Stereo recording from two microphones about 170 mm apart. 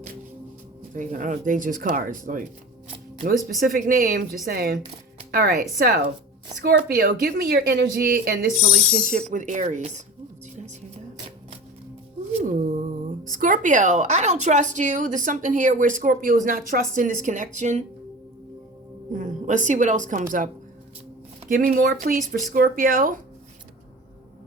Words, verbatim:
They, oh, they just cards. Like, no specific name, just saying. All right, so Scorpio, give me your energy in this relationship with Aries. Ooh, did you guys hear that? Ooh. Scorpio, I don't trust you. There's something here where Scorpio is not trusting this connection. Hmm. Let's see what else comes up. Give me more, please, for Scorpio.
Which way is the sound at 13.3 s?
55° right (ahead or behind).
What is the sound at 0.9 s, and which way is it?
Speech, 50° right (ahead or behind).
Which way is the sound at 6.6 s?
70° right (ahead or behind).